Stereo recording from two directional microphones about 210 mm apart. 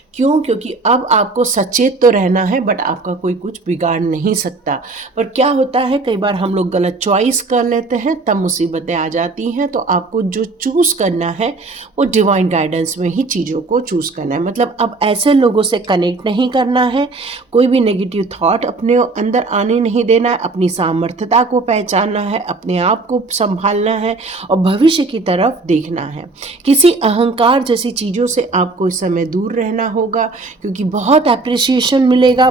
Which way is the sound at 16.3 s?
20° right (ahead or behind).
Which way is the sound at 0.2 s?
30° right (ahead or behind).